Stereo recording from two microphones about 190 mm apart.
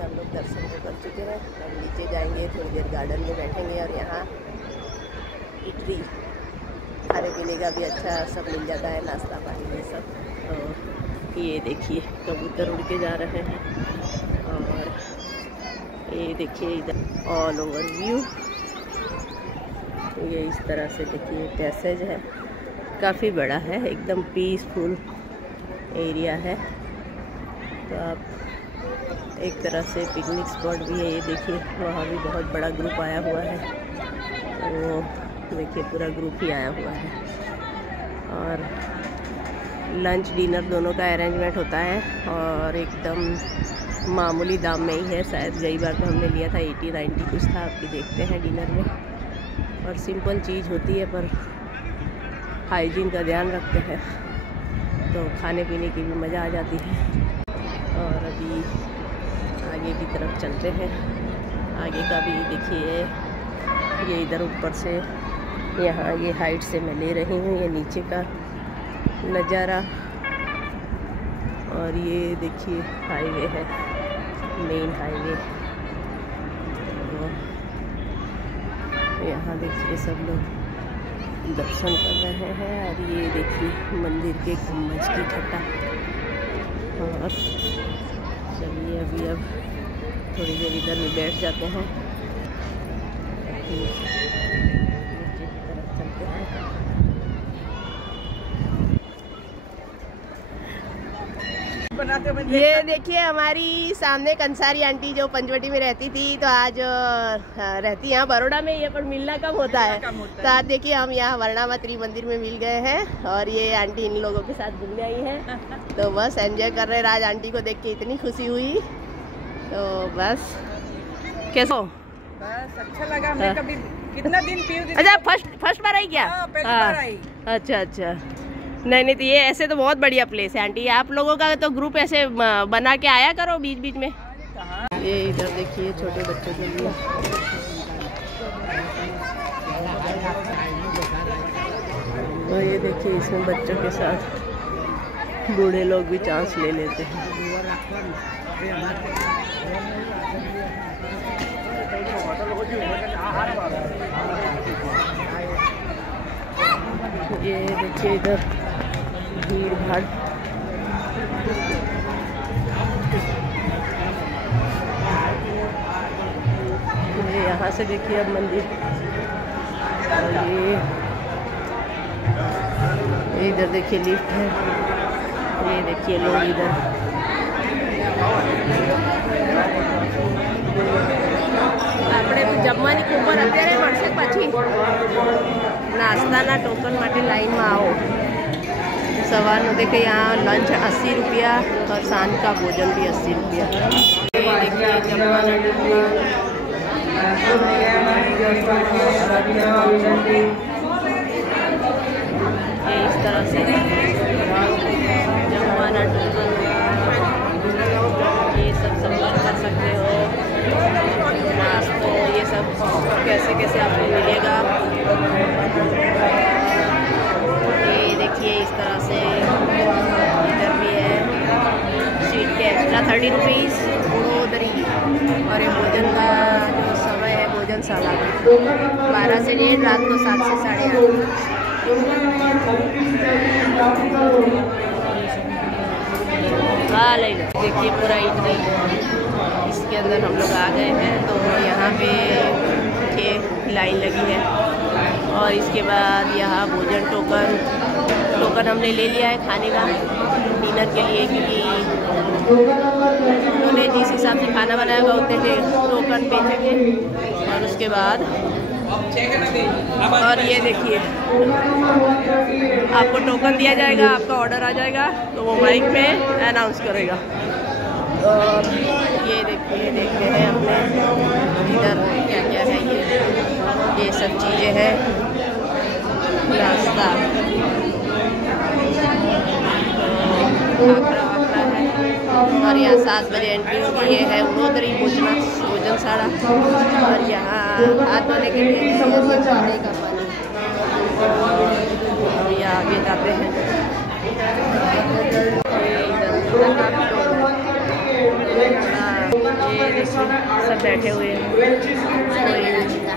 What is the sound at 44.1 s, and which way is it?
Speech, 15° right (ahead or behind).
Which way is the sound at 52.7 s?
15° right (ahead or behind).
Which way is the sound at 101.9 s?
15° left (ahead or behind).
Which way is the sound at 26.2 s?
15° right (ahead or behind).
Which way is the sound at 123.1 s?
15° right (ahead or behind).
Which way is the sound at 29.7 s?
15° right (ahead or behind).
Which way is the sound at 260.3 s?
Centre (ahead or behind).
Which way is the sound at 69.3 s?
20° right (ahead or behind).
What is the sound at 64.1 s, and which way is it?
Speech, 15° right (ahead or behind).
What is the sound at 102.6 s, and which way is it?
Speech, 10° right (ahead or behind).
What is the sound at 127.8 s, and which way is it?
Speech, 5° left (ahead or behind).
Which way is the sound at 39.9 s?
15° right (ahead or behind).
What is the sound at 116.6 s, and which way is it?
Speech, 20° right (ahead or behind).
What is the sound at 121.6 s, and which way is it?
Speech, centre (ahead or behind).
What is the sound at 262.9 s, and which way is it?
A man's voice, 5° left (ahead or behind).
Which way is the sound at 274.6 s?
Centre (ahead or behind).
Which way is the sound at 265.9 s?
5° right (ahead or behind).